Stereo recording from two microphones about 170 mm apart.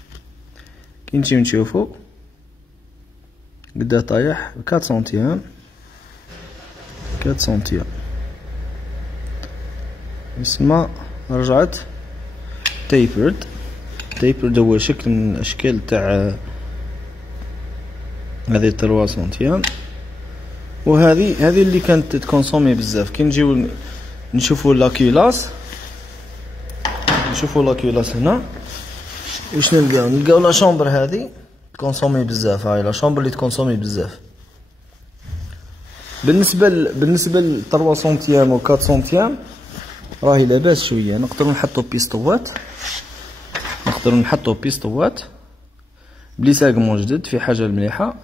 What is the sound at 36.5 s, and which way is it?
Speech, 10° right (ahead or behind).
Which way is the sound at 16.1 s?
5° right (ahead or behind).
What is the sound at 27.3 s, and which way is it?
Speech, centre (ahead or behind).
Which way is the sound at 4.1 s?
10° left (ahead or behind).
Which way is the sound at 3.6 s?
15° left (ahead or behind).